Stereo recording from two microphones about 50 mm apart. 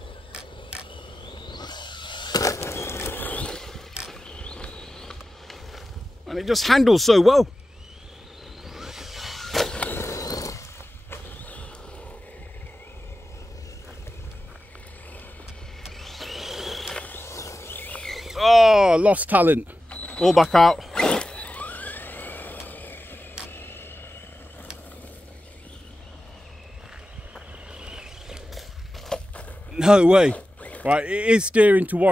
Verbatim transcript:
And it just handles so well. Oh, lost talent. All back out. No way. Right, it is steering to one.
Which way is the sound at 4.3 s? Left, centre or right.
Left.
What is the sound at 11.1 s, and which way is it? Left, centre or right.
Horse, left.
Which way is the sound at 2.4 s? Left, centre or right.
Left.